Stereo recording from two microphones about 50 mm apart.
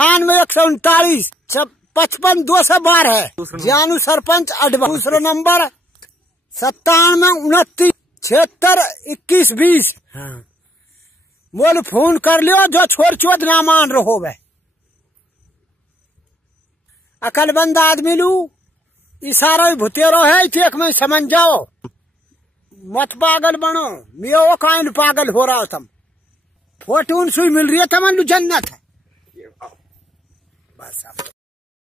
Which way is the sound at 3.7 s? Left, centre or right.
Left.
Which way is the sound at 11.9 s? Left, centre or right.
Left.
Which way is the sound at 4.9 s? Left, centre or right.
Left.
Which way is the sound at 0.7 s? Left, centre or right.
Left.